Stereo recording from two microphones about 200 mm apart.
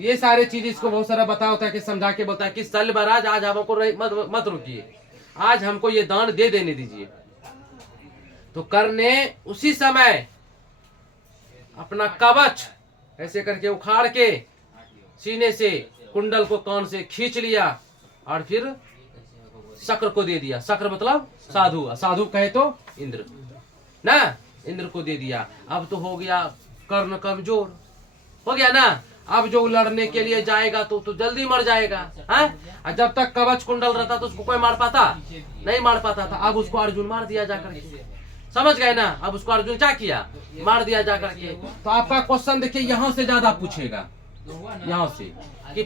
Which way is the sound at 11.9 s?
5° right (ahead or behind).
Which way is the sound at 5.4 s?
5° right (ahead or behind).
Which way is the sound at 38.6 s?
5° right (ahead or behind).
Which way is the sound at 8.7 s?
5° right (ahead or behind).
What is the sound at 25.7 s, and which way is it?
A man's voice, 5° right (ahead or behind).